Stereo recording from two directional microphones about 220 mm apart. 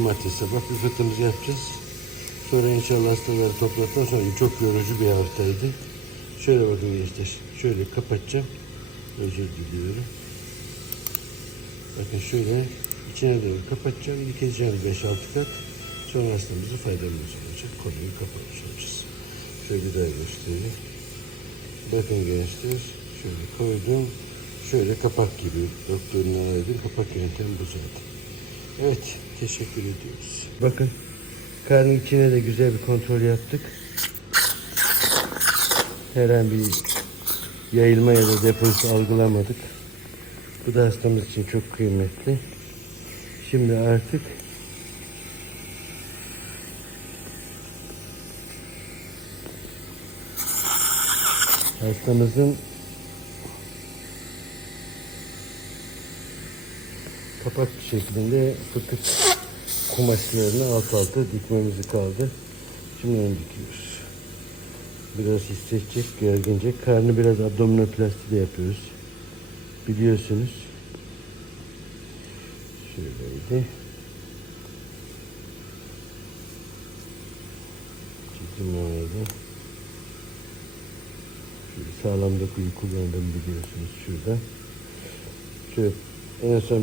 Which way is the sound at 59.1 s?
Centre (ahead or behind).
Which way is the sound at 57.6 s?
45° right (ahead or behind).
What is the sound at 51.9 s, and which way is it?
Speech, 45° right (ahead or behind).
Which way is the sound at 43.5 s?
50° right (ahead or behind).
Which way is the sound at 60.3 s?
40° right (ahead or behind).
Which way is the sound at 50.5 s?
30° right (ahead or behind).